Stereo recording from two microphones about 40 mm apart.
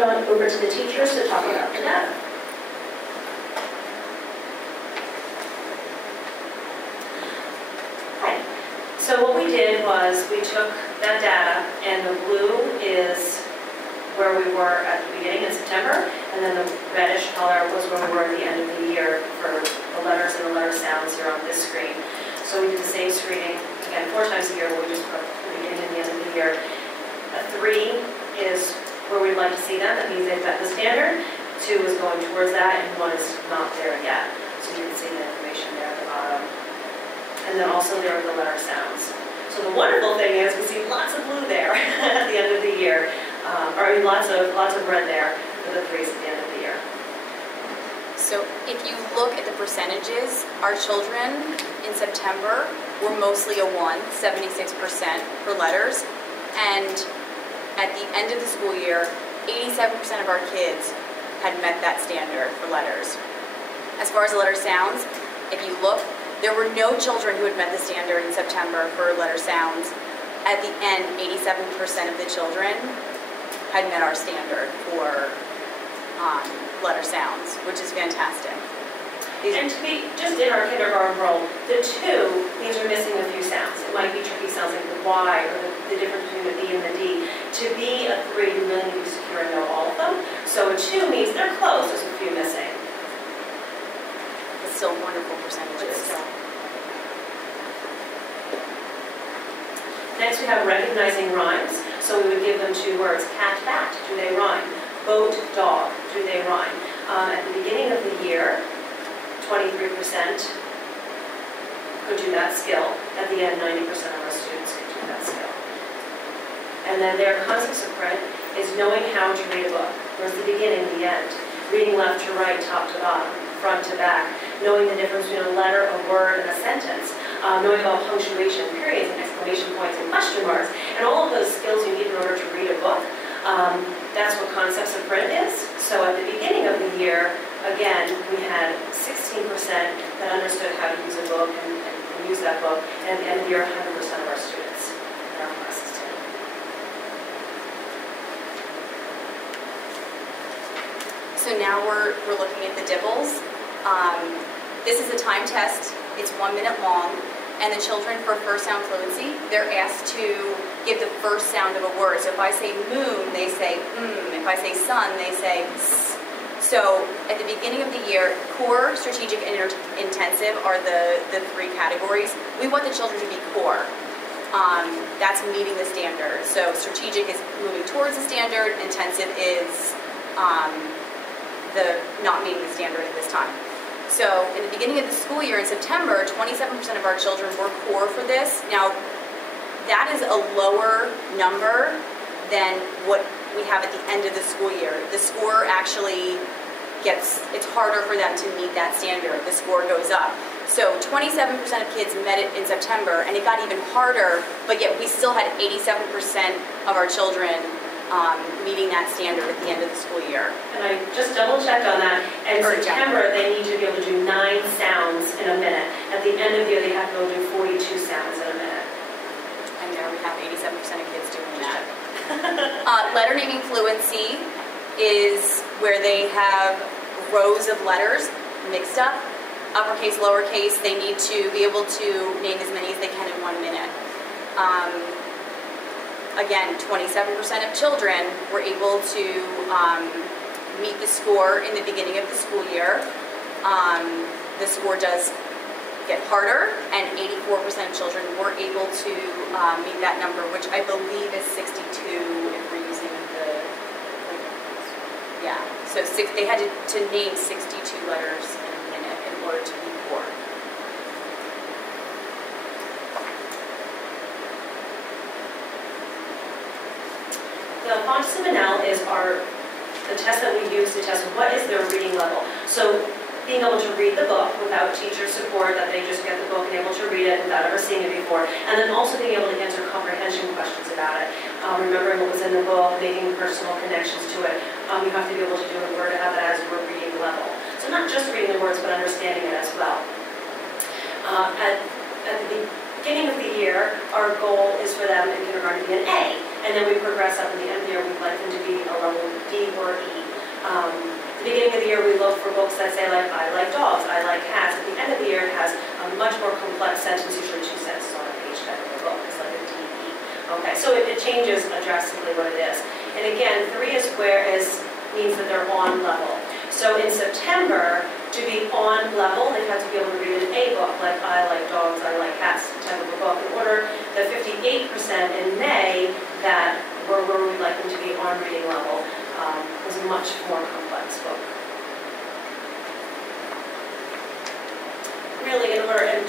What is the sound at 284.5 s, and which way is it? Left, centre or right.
Speech, centre.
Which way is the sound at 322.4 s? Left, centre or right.
Right.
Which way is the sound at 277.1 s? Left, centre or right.
Centre.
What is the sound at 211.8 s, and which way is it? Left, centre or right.
A woman's voice, right.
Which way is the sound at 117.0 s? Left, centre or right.
Centre.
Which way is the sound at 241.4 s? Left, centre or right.
Centre.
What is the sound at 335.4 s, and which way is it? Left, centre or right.
A woman's voice, right.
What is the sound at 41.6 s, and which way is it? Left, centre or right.
A woman's voice, centre.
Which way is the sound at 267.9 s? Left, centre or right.
Centre.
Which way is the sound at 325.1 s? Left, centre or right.
Centre.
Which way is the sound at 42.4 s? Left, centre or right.
Centre.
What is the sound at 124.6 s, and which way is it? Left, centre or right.
Speech, right.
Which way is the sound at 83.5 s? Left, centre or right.
Centre.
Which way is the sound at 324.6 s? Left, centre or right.
Right.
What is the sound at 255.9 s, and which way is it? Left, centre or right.
A woman's voice, centre.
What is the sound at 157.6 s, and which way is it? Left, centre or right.
Speech, centre.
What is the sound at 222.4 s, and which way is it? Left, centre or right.
A woman's voice, centre.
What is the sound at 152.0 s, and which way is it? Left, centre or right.
Speech, centre.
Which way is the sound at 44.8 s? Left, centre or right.
Centre.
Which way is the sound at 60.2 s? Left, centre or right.
Centre.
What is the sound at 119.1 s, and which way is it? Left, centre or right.
A woman's voice, centre.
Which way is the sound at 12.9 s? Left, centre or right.
Right.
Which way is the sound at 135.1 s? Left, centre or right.
Centre.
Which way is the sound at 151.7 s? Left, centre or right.
Centre.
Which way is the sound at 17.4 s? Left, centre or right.
Centre.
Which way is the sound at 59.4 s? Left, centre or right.
Centre.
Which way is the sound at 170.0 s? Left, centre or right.
Centre.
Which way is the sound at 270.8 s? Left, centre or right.
Right.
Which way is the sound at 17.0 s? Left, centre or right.
Right.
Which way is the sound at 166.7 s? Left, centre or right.
Centre.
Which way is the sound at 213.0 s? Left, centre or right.
Centre.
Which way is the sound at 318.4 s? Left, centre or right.
Centre.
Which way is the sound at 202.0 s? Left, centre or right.
Centre.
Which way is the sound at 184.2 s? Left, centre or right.
Centre.